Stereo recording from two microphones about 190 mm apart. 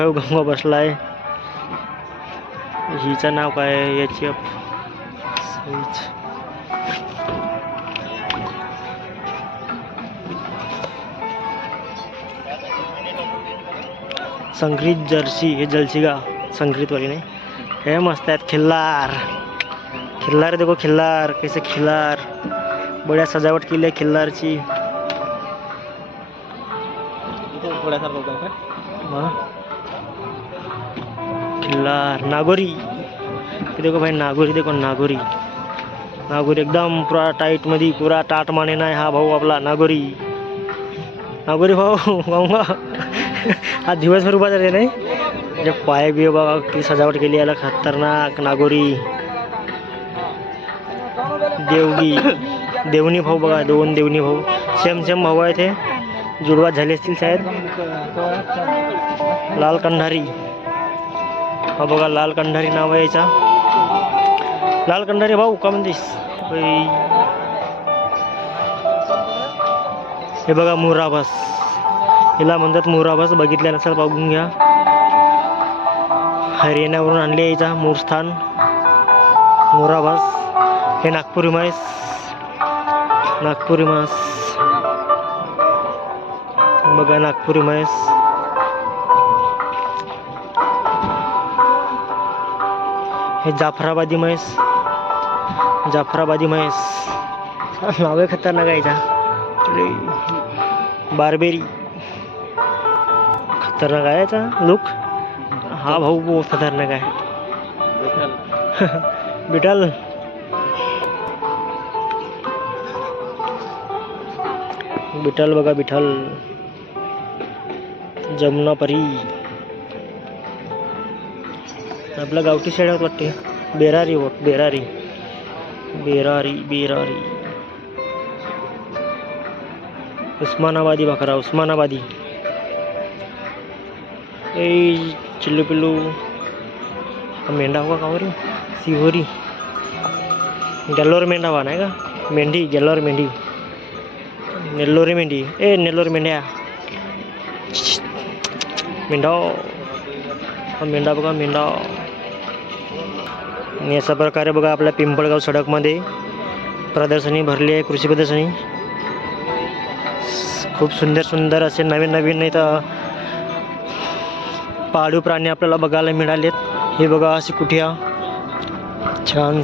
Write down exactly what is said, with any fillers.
गंगा बसलाय. हिचं नाव काय? H F संक्रित Jersey. हे जलसी का संक्रित वाली नहीं. हे मस्त है. खिल्लार खिल्लार देखो. खिल्लार कैसे खिल्लार. बढ़िया सजावट केली आहे खिल्लारची. खिल्लार नागोरी. देखो भाई नागोरी. देखो नागोरी. नागोरी एकदम पूरा टाइट मध्ये पूरा टाट माने नाही हा भाऊ आपला नागोरी. नागोरी भाऊ गंगा हा दिवसभर उभा झाले नाही. म्हणजे पाय बी बघा किती सजावट केली याला. खतरनाक नागोरी. देवगी देवनी भाऊ बघा. दोन देवनी भाऊ सेम सेम भाऊ आहे. ते जुडवा झाले असतील शायद. लाल कंधारी हा बघा. लाल कंधारी नाव आहे याचा. लाल कंधारी भाऊ का म्हणतेस. हे बघा मुराबस. हिला म्हणतात मुराबस. बघितल्या नसेल बघून घ्या. हरियाणावरून आणले याचा मूळस्थान मुराबस. हे नागपुरी म्हैस. नागपुरी म्हैस बघा. नागपुरी म्हैस. हे जाफराबादी म्हैस. जाफराबादी म्हैस नाव आहे खतरनाक यायचा. बारबेरी खतरनाक आहे याचा लुक. हा भाऊ बहुत खतरनाक आहे. बिटल. बिठल बघा. बिठल. जमुनापरी. आपल्या गावठी शेळ्या वाटते. बेरारी हो. बेरारी बेरारी बेरारी. उस्मानाबादी बकरा. उस्मानाबादी. ए चिल्लू पिल्लू. मेंढा होगा का रे. सिहोरी. गल्लोर मेंढा हुआ नाही का. मेंढी. गल्लोर मेंढी. नेल्लोरी मेंढी. ए नेल्लोरी मेंढ्या. मेंढा. मेंढा बघा. मेंढा. आणि अशा प्रकारे बघा आपल्या पिंपळगाव सडकमध्ये प्रदर्शनी भरली आहे. कृषी प्रदर्शनी. खूप सुंदर सुंदर असे नवीन नवीन इथं पाळीव प्राणी आपल्याला बघायला मिळालेत. हे बघा अशी कुठ्या छान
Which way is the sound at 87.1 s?
Centre (ahead or behind).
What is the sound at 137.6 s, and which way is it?
Speech, 10° left (ahead or behind).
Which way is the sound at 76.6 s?
Centre (ahead or behind).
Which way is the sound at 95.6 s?
5° right (ahead or behind).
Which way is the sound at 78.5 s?
55° right (ahead or behind).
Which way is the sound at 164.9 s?
10° left (ahead or behind).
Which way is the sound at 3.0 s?
5° right (ahead or behind).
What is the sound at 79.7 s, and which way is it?
Speech, 15° right (ahead or behind).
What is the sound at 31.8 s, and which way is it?
A man's voice, 5° right (ahead or behind).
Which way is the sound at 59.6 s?
5° right (ahead or behind).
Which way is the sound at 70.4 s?
Centre (ahead or behind).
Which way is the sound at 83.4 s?
Centre (ahead or behind).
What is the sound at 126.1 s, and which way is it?
A man's voice, 10° left (ahead or behind).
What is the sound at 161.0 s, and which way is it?
Speech, centre (ahead or behind).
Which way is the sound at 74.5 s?
55° right (ahead or behind).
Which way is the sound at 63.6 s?
30° right (ahead or behind).